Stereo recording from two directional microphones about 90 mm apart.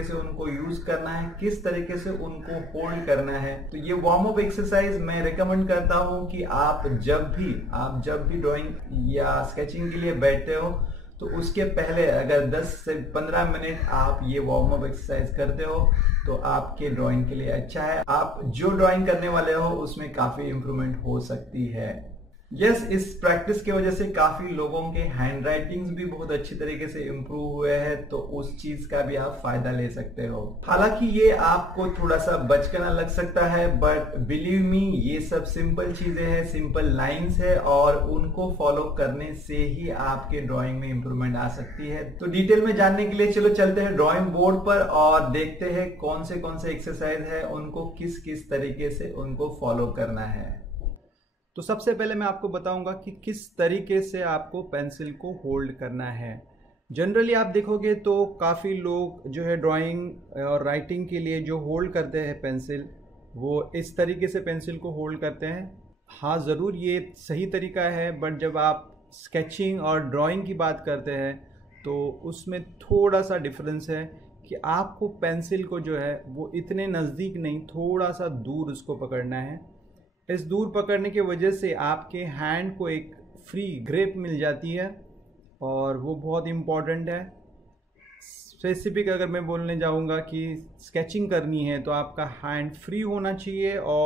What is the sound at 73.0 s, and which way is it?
Speech, 20° right (ahead or behind).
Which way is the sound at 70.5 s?
20° right (ahead or behind).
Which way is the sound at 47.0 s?
5° right (ahead or behind).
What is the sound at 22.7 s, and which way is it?
Speech, centre (ahead or behind).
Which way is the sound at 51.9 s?
20° right (ahead or behind).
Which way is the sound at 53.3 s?
20° right (ahead or behind).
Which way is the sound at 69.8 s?
25° right (ahead or behind).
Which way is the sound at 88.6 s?
20° right (ahead or behind).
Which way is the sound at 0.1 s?
Centre (ahead or behind).